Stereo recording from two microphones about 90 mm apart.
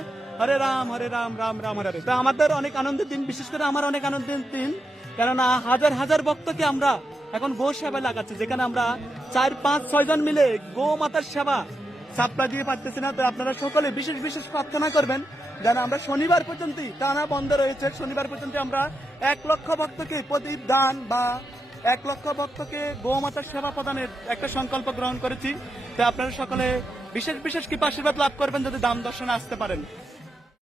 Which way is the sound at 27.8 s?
15° left (ahead or behind).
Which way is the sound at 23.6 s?
20° left (ahead or behind).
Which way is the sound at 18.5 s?
20° left (ahead or behind).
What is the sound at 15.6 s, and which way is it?
Music, 35° left (ahead or behind).